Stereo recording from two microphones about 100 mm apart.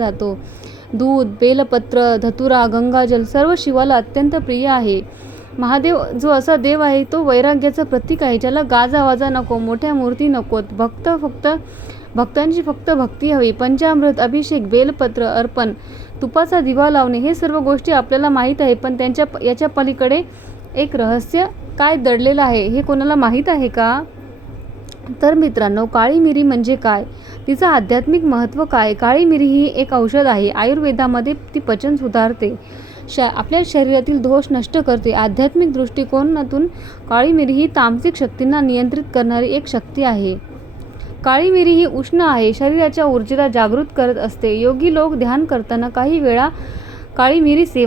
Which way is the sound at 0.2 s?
40° right (ahead or behind).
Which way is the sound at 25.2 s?
35° right (ahead or behind).